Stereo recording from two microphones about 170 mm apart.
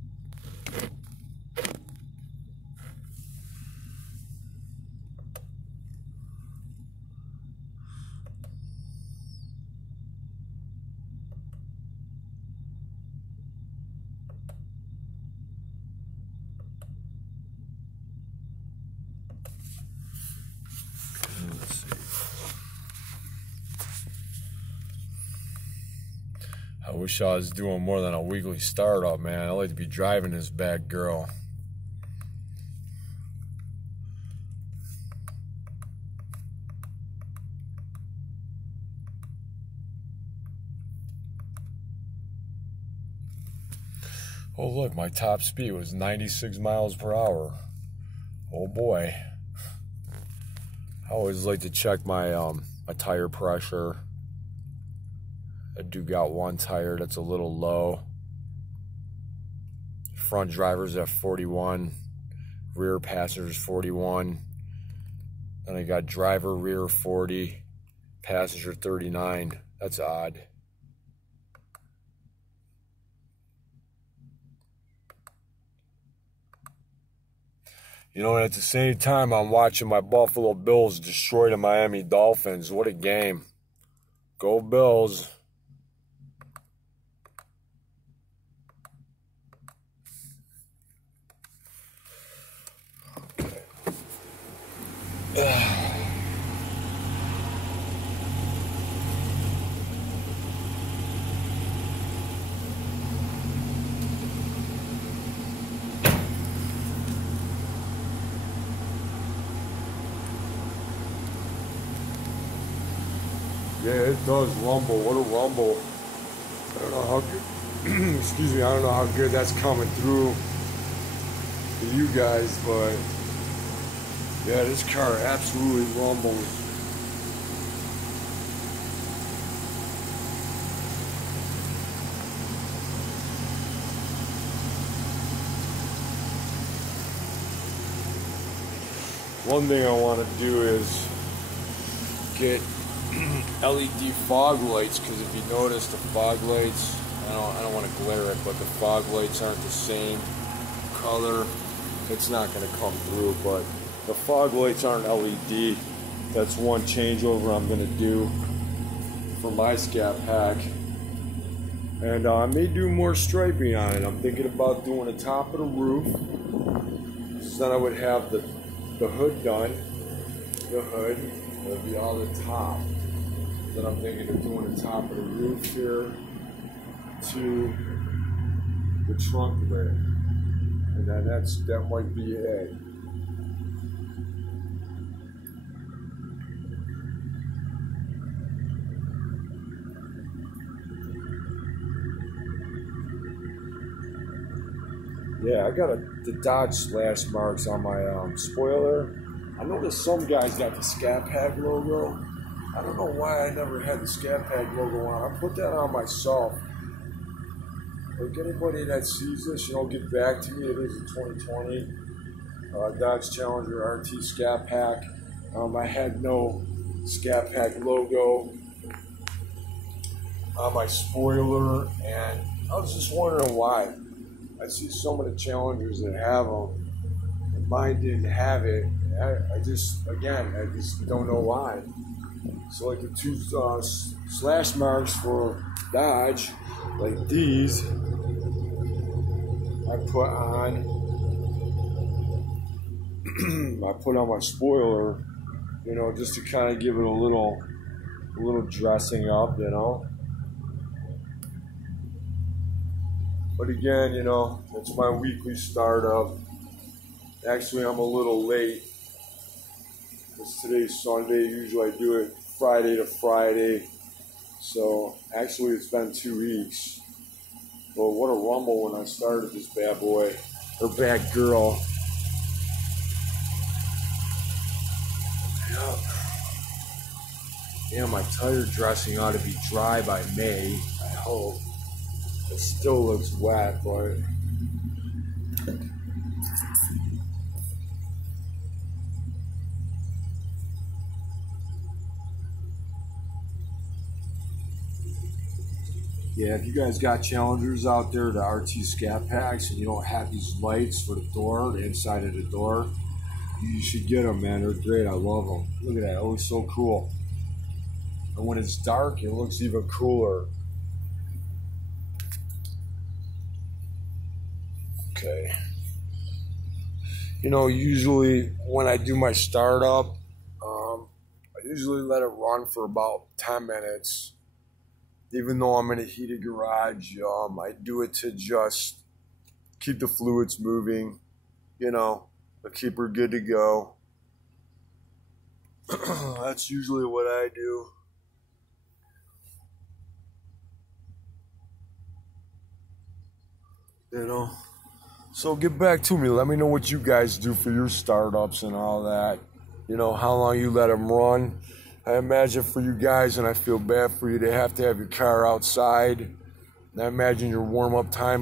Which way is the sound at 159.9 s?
30° left (ahead or behind).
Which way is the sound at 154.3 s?
25° left (ahead or behind).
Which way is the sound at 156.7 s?
25° left (ahead or behind).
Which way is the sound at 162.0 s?
25° left (ahead or behind).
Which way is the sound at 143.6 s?
30° left (ahead or behind).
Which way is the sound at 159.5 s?
50° left (ahead or behind).